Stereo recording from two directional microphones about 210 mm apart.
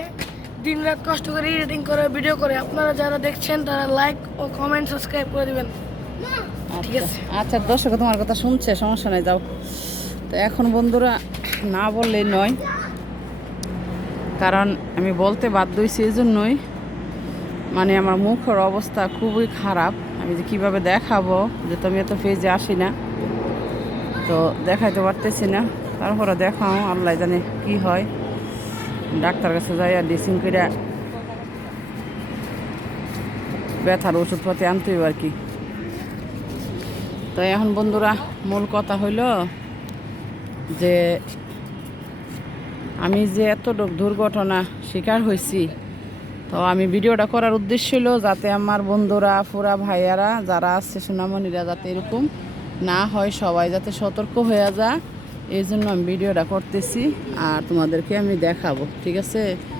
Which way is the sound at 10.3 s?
25° right (ahead or behind).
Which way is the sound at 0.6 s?
5° right (ahead or behind).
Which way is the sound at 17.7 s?
5° right (ahead or behind).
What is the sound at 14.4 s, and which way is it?
Speech, centre (ahead or behind).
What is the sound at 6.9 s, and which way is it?
Speech, 5° right (ahead or behind).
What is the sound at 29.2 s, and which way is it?
A woman's voice, 10° right (ahead or behind).